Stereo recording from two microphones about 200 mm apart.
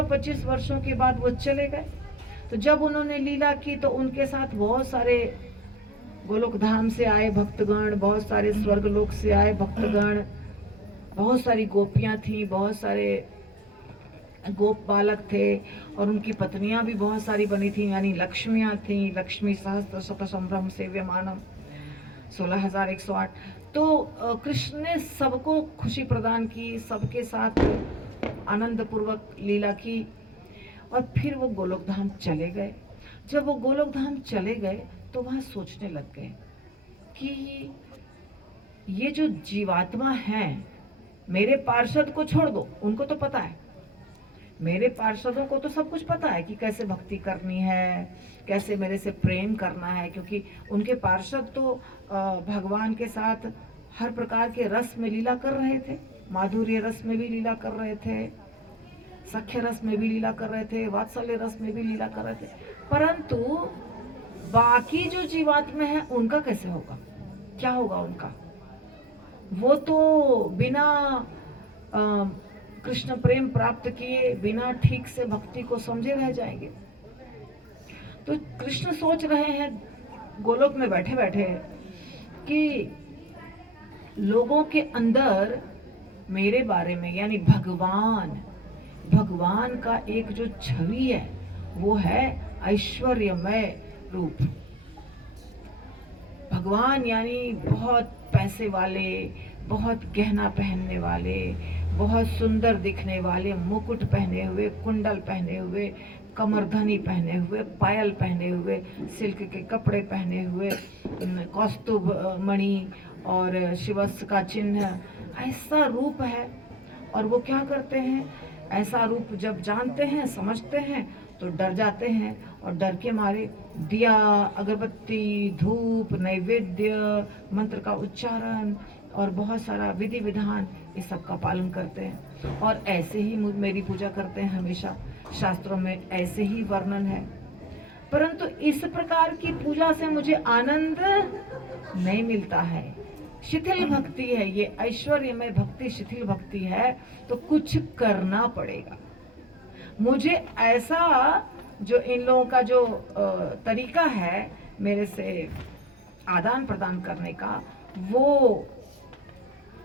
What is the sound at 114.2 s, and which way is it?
Speech, 50° right (ahead or behind).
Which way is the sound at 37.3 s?
50° right (ahead or behind).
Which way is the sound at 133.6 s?
50° right (ahead or behind).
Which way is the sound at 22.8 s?
50° right (ahead or behind).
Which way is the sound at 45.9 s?
50° right (ahead or behind).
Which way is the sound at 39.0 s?
50° right (ahead or behind).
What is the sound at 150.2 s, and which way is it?
A woman's voice, 50° right (ahead or behind).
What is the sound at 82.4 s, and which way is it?
Speech, 50° right (ahead or behind).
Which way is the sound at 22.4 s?
50° right (ahead or behind).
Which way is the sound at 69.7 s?
50° right (ahead or behind).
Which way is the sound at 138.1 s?
45° right (ahead or behind).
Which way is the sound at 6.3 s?
50° right (ahead or behind).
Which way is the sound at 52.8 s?
50° right (ahead or behind).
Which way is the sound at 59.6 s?
50° right (ahead or behind).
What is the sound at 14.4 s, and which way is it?
Speech, 50° right (ahead or behind).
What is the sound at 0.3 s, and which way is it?
Speech, 50° right (ahead or behind).